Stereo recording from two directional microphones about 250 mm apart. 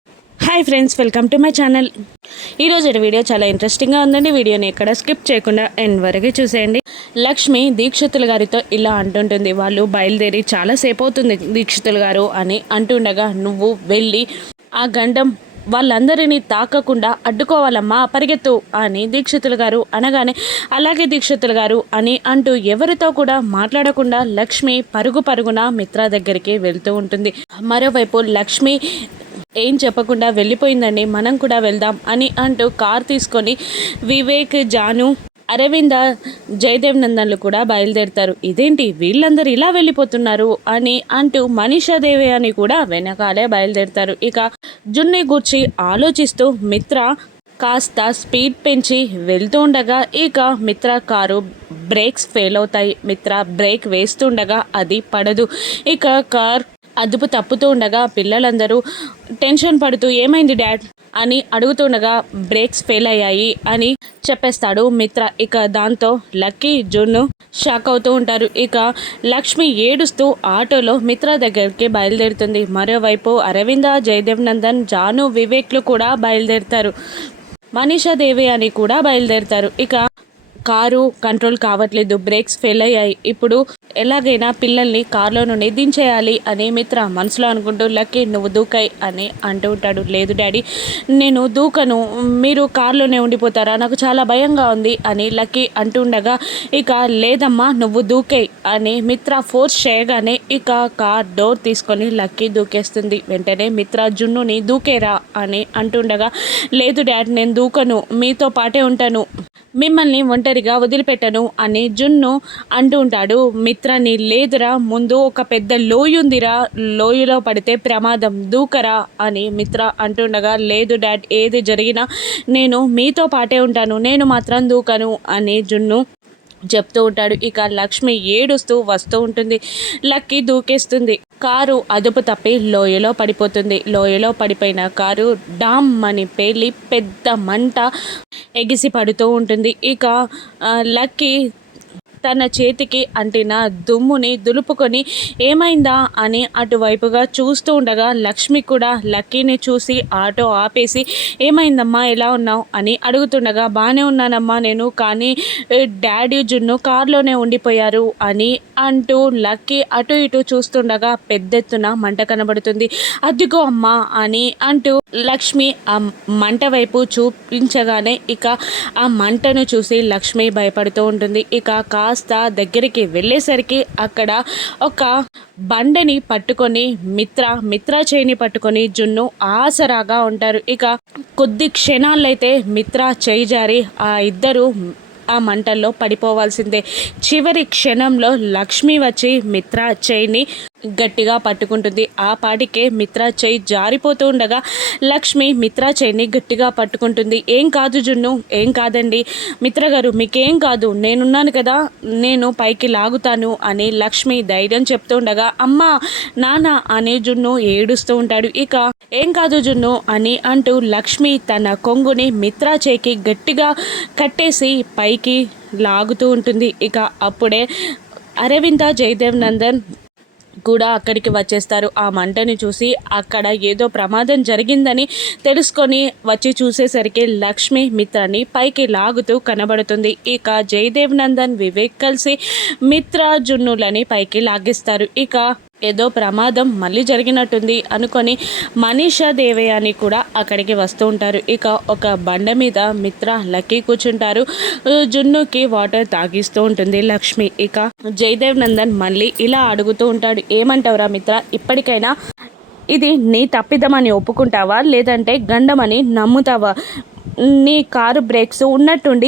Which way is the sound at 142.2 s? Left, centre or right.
Right.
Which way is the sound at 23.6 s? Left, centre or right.
Right.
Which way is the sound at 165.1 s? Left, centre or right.
Right.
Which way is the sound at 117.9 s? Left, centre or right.
Right.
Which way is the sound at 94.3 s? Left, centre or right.
Right.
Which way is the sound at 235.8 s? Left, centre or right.
Right.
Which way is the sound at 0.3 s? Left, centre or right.
Right.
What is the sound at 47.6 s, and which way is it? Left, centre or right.
A woman's voice, right.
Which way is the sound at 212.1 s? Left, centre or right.
Right.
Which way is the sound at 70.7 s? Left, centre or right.
Right.